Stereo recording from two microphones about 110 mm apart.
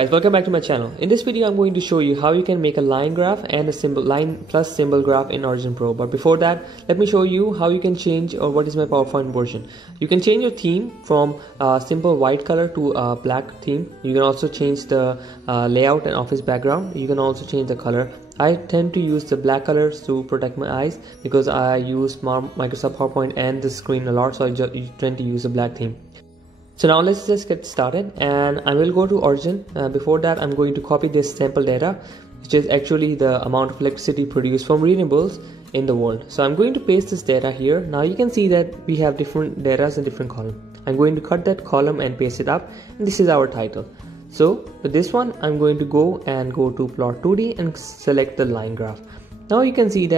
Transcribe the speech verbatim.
Welcome back to my channel. In this video I'm going to show you how you can make a line graph and a symbol line plus symbol graph in Origin Pro. But before that, let me show you how you can change or what is my PowerPoint version. You can change your theme from a simple white color to a black theme. You can also change the uh, layout and office background. You can also change the color. I tend to use the black colors to protect my eyes because I use Microsoft PowerPoint and the screen a lot, so I tend to use a black theme. So now let's just get started, and I will go to Origin. Uh, before that, I'm going to copy this sample data, which is actually the amount of electricity produced from renewables in the world. So I'm going to paste this data here. Now you can see that we have different data in different columns. I'm going to cut that column and paste it up, and this is our title. So with this one, I'm going to go and go to plot two D and select the line graph. Now you can see that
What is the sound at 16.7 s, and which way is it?
Speech, 35° right (ahead or behind).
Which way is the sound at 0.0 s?
50° right (ahead or behind).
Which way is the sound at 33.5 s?
35° right (ahead or behind).